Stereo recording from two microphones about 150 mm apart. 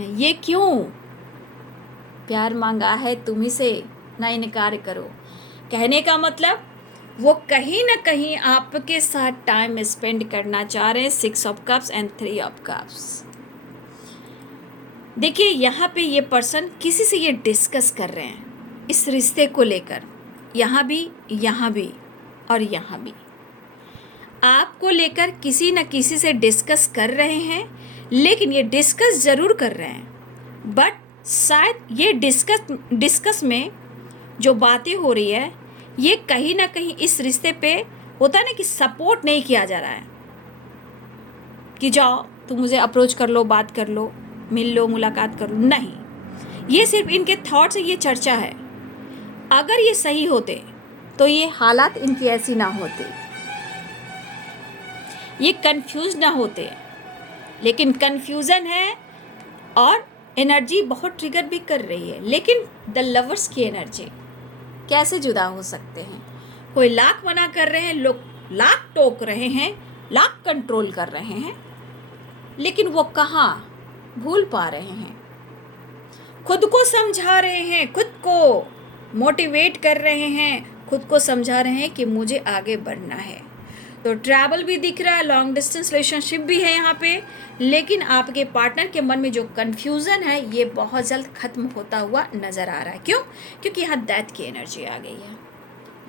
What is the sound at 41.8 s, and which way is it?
A woman's voice, 50° left (ahead or behind).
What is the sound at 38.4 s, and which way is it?
A woman's voice, 55° left (ahead or behind).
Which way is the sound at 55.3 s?
40° left (ahead or behind).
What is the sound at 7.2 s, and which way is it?
A woman's voice, 55° left (ahead or behind).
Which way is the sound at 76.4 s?
40° left (ahead or behind).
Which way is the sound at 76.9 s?
55° left (ahead or behind).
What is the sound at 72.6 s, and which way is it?
A woman's voice, 40° left (ahead or behind).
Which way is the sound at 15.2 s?
45° left (ahead or behind).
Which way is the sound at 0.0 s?
50° left (ahead or behind).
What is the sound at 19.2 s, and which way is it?
A woman's voice, 55° left (ahead or behind).